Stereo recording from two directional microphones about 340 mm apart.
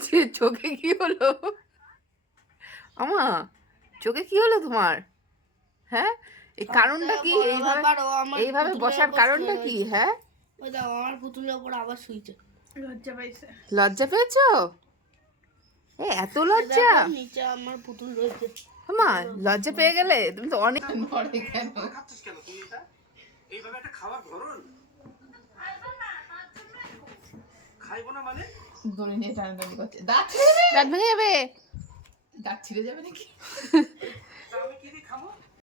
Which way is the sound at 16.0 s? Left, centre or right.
Centre.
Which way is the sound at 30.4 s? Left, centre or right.
Centre.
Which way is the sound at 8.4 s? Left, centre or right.
Centre.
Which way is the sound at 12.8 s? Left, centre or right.
Centre.